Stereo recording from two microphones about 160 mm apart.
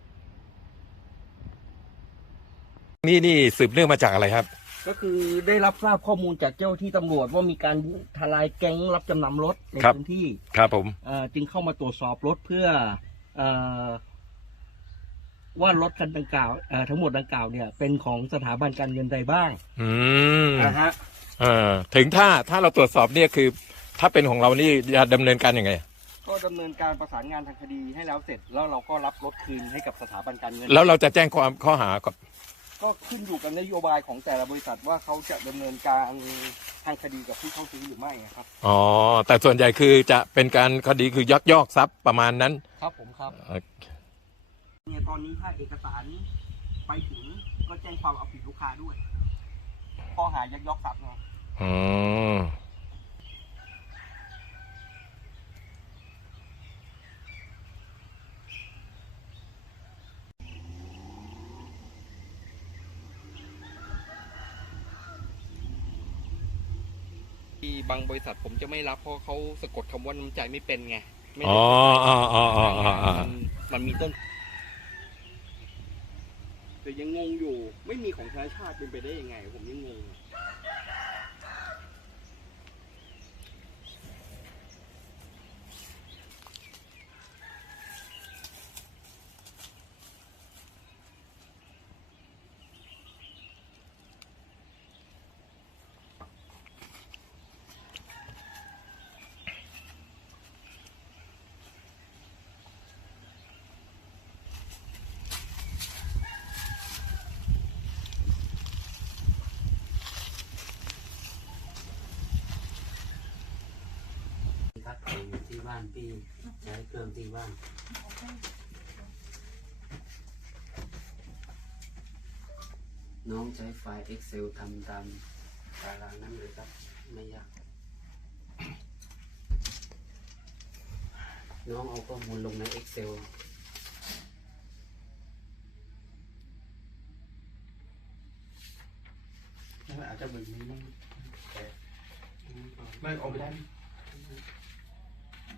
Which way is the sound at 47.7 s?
30° right (ahead or behind).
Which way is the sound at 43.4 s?
Centre (ahead or behind).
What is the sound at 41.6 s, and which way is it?
A man's voice, centre (ahead or behind).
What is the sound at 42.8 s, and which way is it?
Speech, 35° right (ahead or behind).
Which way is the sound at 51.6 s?
10° right (ahead or behind).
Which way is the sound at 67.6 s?
55° right (ahead or behind).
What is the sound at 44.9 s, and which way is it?
Speech, 30° right (ahead or behind).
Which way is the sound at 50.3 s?
30° right (ahead or behind).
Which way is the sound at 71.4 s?
5° right (ahead or behind).